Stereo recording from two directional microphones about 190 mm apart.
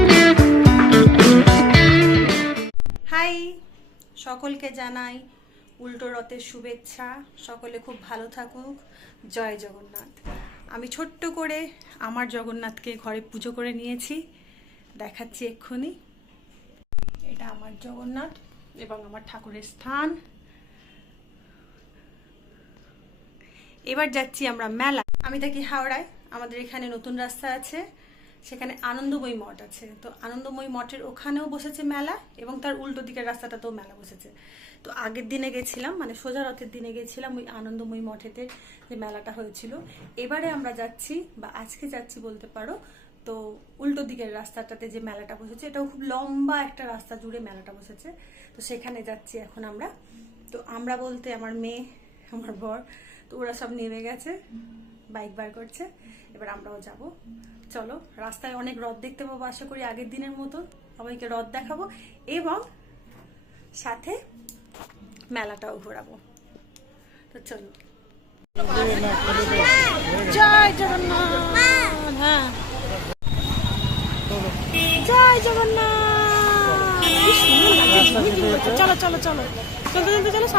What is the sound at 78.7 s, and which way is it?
Speech, 25° left (ahead or behind).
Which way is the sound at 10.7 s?
Centre (ahead or behind).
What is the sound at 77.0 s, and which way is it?
Vehicle, 35° left (ahead or behind).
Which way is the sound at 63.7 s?
15° right (ahead or behind).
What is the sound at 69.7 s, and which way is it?
Speech, centre (ahead or behind).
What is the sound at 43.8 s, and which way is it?
A woman's voice, 10° right (ahead or behind).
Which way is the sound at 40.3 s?
10° right (ahead or behind).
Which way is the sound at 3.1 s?
Centre (ahead or behind).